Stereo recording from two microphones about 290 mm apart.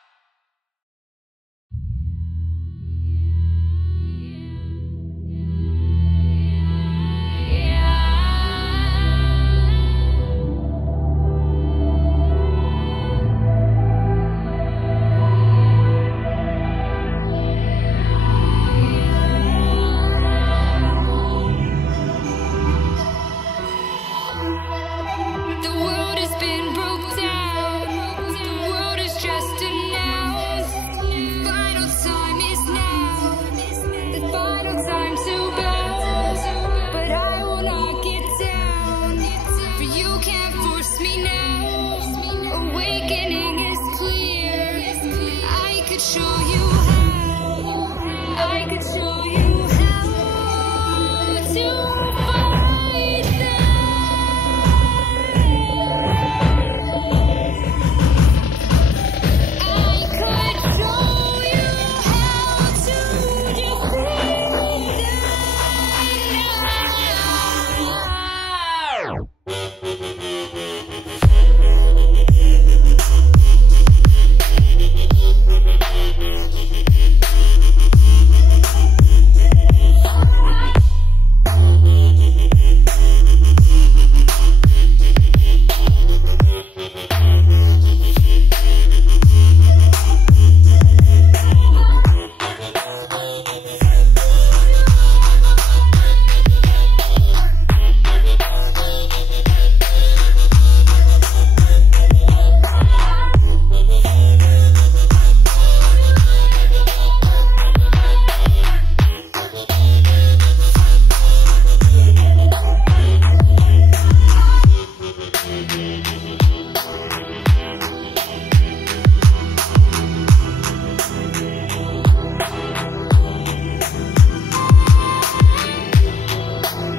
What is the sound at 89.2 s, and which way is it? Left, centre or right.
Music, left.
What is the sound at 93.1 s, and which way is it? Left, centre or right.
Music, centre.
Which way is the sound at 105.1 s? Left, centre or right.
Right.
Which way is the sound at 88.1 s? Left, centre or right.
Left.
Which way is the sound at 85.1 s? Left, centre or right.
Right.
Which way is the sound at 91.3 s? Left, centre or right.
Left.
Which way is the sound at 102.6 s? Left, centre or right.
Centre.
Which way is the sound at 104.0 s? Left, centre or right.
Right.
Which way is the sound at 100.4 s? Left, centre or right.
Left.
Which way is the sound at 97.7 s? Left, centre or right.
Centre.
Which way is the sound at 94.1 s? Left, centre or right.
Right.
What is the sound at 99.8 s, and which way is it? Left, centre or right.
Music, left.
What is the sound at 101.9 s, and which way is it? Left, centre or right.
Music, left.